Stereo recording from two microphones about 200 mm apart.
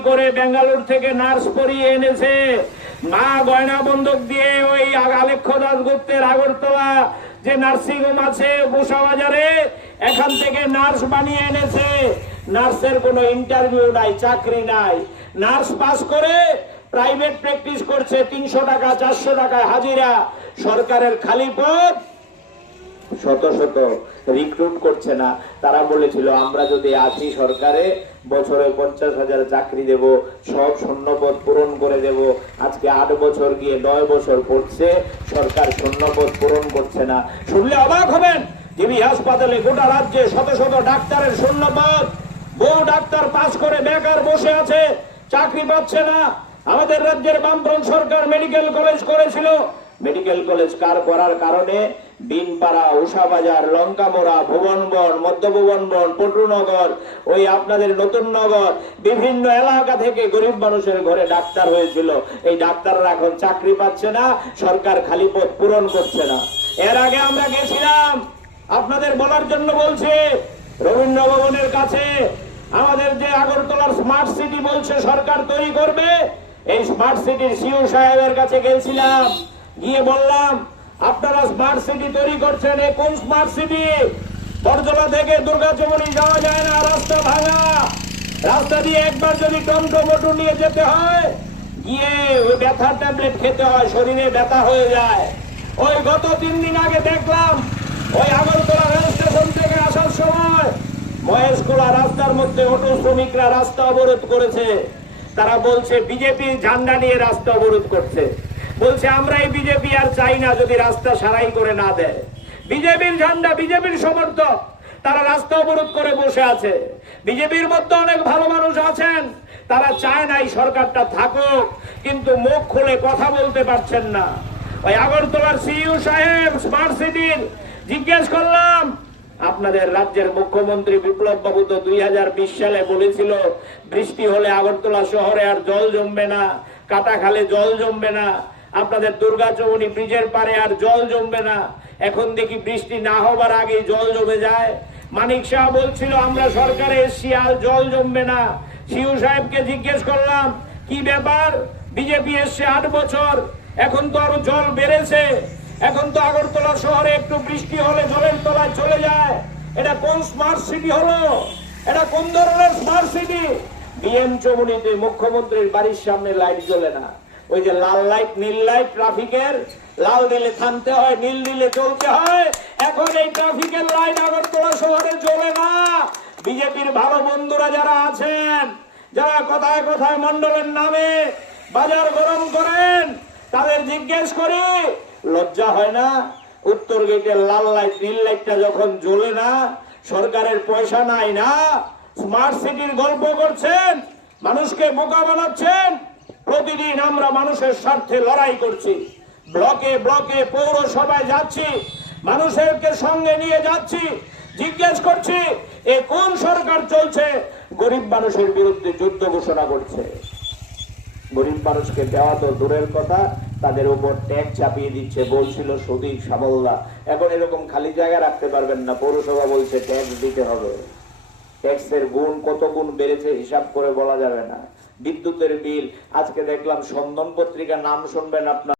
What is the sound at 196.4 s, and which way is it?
A man's voice, 35° left (ahead or behind).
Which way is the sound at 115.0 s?
45° left (ahead or behind).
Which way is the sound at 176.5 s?
40° left (ahead or behind).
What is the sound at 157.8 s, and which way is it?
A man's voice, 35° left (ahead or behind).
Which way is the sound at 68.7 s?
35° left (ahead or behind).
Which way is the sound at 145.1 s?
45° left (ahead or behind).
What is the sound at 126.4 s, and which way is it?
A man's voice, 50° left (ahead or behind).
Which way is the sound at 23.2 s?
40° left (ahead or behind).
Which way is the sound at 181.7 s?
40° left (ahead or behind).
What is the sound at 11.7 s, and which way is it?
A man's voice, 35° left (ahead or behind).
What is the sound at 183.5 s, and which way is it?
A man's voice, 40° left (ahead or behind).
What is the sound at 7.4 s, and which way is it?
A man's voice, 45° left (ahead or behind).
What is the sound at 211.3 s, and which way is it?
A man's voice, 40° left (ahead or behind).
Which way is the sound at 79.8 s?
30° left (ahead or behind).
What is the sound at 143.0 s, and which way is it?
A man's voice, 50° left (ahead or behind).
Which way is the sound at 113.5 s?
50° left (ahead or behind).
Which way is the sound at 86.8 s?
40° right (ahead or behind).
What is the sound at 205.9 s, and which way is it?
A man's voice, 35° left (ahead or behind).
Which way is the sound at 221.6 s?
40° left (ahead or behind).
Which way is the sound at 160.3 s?
40° left (ahead or behind).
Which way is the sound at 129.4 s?
45° left (ahead or behind).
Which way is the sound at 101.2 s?
35° left (ahead or behind).